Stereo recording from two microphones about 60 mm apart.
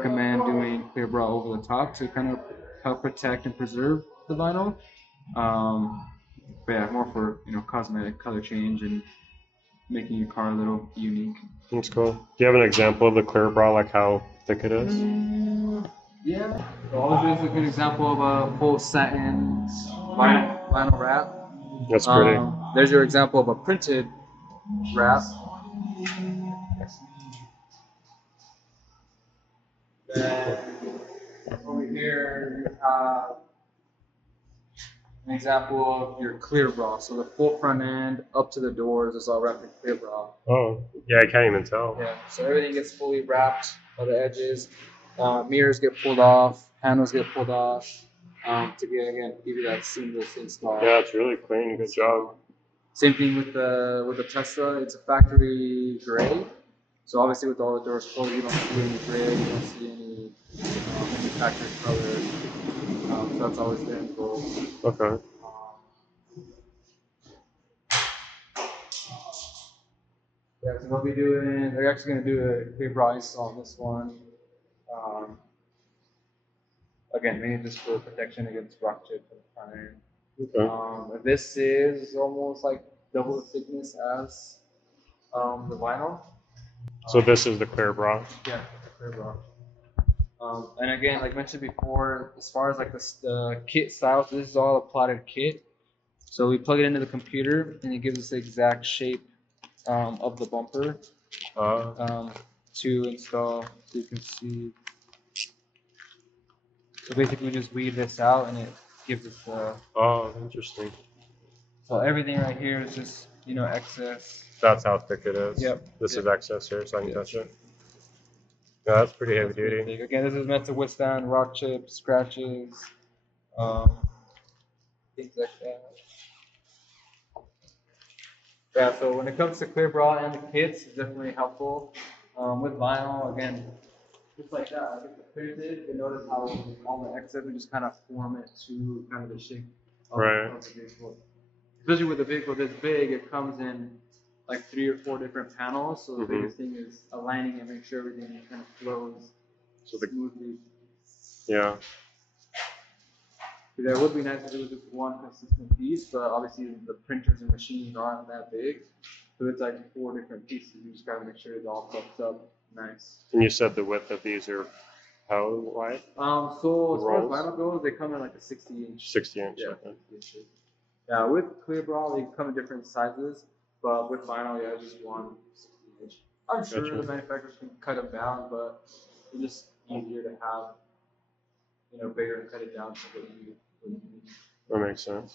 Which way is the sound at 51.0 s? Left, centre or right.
Centre.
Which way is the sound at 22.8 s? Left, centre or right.
Right.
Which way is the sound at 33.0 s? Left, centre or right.
Centre.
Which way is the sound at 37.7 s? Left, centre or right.
Right.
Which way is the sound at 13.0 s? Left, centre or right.
Right.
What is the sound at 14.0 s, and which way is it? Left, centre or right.
Speech, centre.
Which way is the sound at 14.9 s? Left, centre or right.
Centre.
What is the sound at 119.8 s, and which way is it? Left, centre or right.
Speech, left.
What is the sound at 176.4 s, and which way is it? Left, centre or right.
A man's voice, centre.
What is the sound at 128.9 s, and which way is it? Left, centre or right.
Speech, left.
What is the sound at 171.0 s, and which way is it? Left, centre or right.
Speech, centre.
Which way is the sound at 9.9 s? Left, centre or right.
Left.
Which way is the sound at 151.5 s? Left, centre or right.
Centre.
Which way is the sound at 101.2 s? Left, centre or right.
Centre.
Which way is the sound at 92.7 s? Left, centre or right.
Left.